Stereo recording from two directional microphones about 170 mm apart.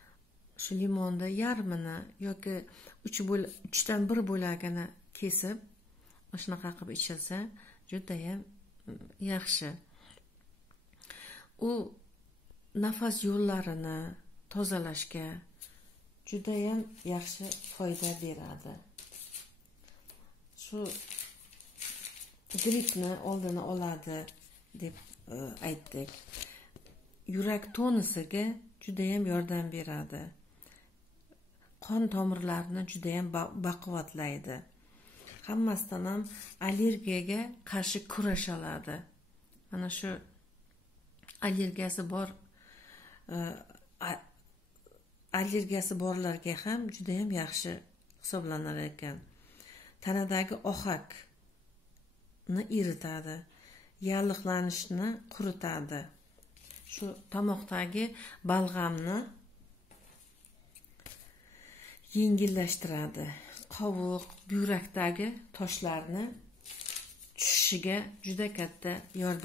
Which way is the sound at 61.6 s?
15° left (ahead or behind).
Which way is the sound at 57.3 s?
5° left (ahead or behind).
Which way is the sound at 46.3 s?
20° left (ahead or behind).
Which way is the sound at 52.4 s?
15° left (ahead or behind).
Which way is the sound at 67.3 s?
15° left (ahead or behind).